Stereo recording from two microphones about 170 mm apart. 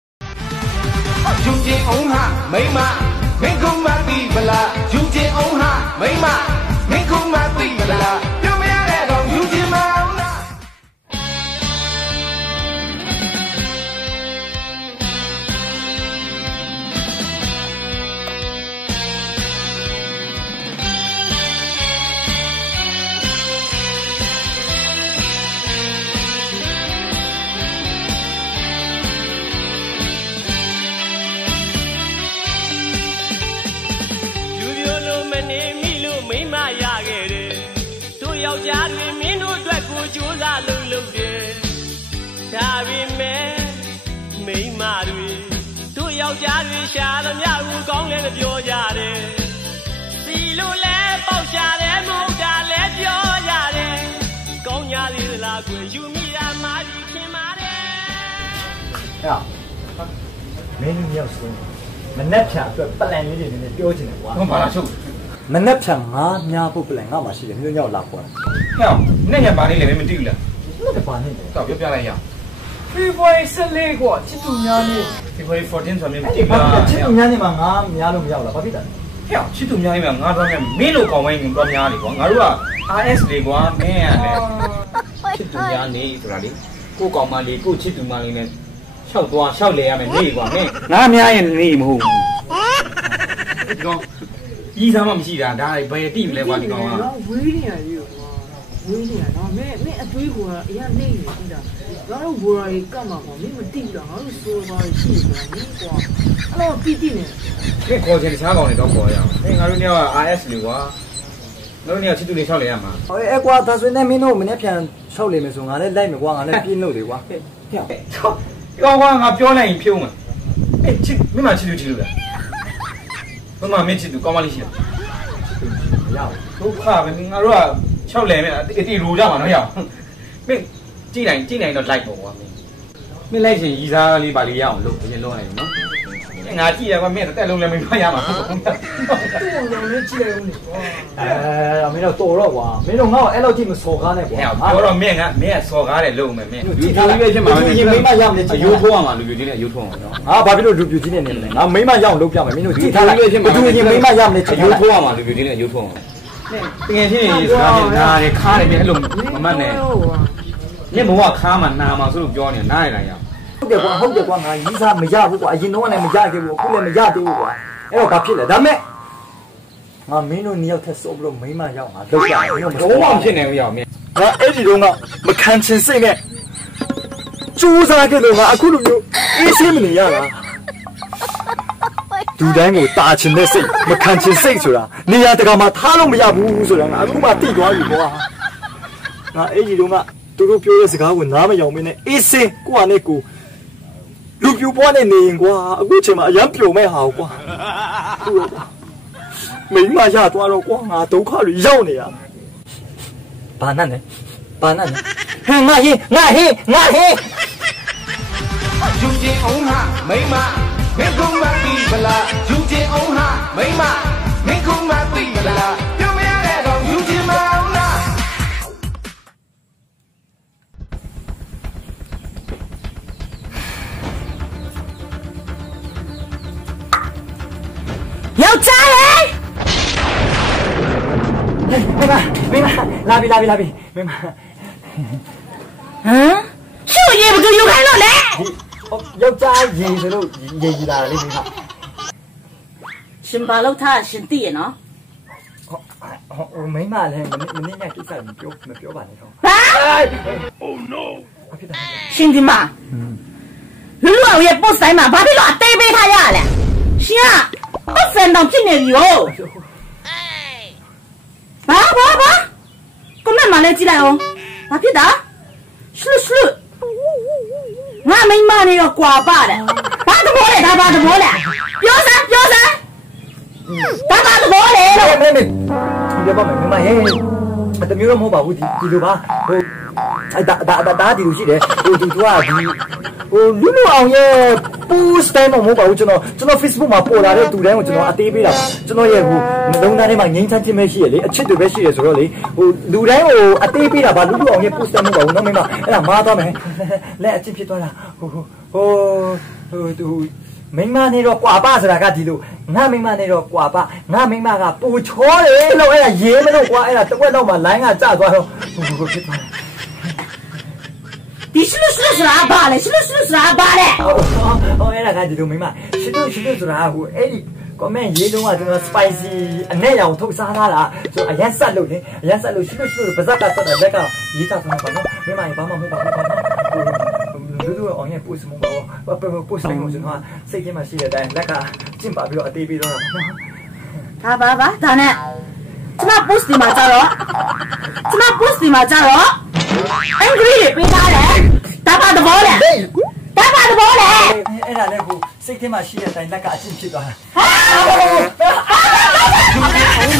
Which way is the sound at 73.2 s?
10° right (ahead or behind).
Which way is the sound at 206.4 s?
Centre (ahead or behind).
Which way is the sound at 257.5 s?
Centre (ahead or behind).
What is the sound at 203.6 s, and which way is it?
A man's voice, 5° left (ahead or behind).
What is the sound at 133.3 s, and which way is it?
A man's voice, 20° left (ahead or behind).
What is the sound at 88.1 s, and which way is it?
Speech, 20° left (ahead or behind).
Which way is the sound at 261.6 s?
10° left (ahead or behind).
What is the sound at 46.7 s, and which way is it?
Music, 10° right (ahead or behind).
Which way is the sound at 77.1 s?
15° left (ahead or behind).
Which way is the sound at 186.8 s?
Centre (ahead or behind).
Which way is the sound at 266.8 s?
10° right (ahead or behind).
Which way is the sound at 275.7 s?
Centre (ahead or behind).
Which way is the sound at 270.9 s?
Centre (ahead or behind).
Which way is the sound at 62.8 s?
5° right (ahead or behind).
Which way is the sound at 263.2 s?
10° left (ahead or behind).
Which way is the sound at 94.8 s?
10° left (ahead or behind).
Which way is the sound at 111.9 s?
15° left (ahead or behind).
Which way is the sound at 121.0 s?
Centre (ahead or behind).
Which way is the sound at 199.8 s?
5° left (ahead or behind).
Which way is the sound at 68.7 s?
Centre (ahead or behind).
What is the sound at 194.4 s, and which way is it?
A man's voice, centre (ahead or behind).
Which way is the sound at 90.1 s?
Centre (ahead or behind).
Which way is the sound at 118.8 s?
Centre (ahead or behind).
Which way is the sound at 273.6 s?
Centre (ahead or behind).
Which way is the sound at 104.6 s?
Centre (ahead or behind).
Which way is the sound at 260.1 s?
Centre (ahead or behind).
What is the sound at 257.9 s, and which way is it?
Speech, 10° left (ahead or behind).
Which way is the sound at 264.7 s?
10° left (ahead or behind).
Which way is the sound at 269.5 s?
Centre (ahead or behind).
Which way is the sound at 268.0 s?
10° left (ahead or behind).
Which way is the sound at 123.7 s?
Centre (ahead or behind).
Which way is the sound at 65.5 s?
15° left (ahead or behind).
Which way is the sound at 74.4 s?
Centre (ahead or behind).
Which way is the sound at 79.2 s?
Centre (ahead or behind).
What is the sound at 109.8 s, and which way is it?
Speech, 15° left (ahead or behind).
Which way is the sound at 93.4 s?
Centre (ahead or behind).